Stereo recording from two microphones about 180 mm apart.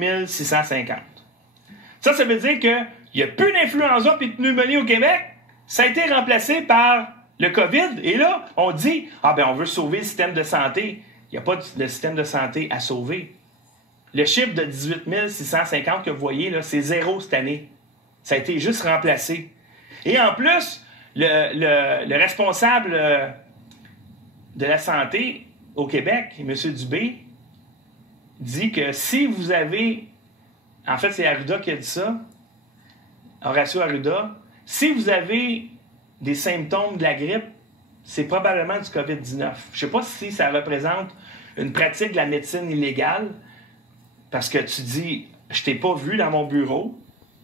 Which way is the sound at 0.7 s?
40° right (ahead or behind).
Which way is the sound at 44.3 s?
40° right (ahead or behind).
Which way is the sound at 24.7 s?
40° right (ahead or behind).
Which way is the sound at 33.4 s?
40° right (ahead or behind).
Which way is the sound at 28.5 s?
40° right (ahead or behind).